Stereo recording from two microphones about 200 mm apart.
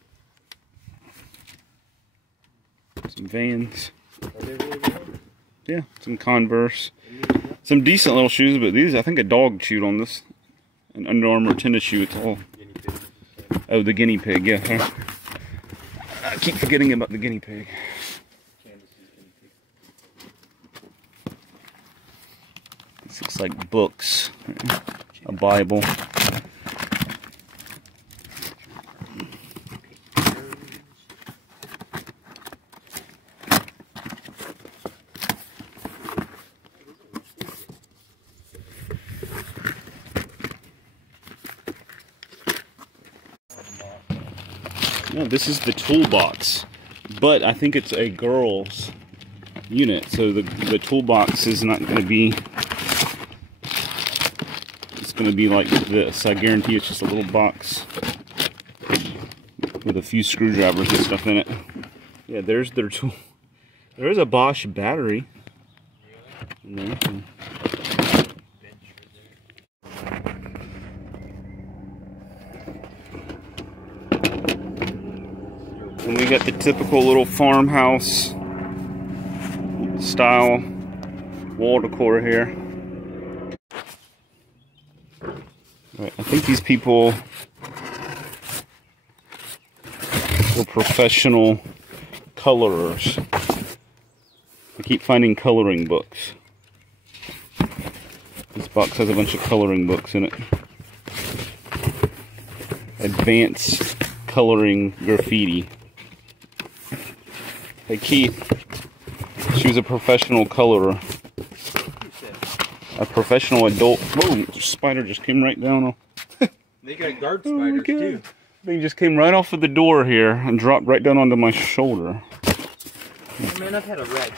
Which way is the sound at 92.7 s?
Centre (ahead or behind).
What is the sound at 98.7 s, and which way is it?
Speech, centre (ahead or behind).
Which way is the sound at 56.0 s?
35° right (ahead or behind).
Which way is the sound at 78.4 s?
30° left (ahead or behind).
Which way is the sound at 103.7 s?
10° right (ahead or behind).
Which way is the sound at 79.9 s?
Centre (ahead or behind).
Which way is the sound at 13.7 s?
30° right (ahead or behind).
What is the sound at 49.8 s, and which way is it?
Speech, 30° right (ahead or behind).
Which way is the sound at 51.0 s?
20° right (ahead or behind).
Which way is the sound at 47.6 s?
20° right (ahead or behind).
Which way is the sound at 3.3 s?
25° right (ahead or behind).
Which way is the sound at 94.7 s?
10° right (ahead or behind).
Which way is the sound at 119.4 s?
5° right (ahead or behind).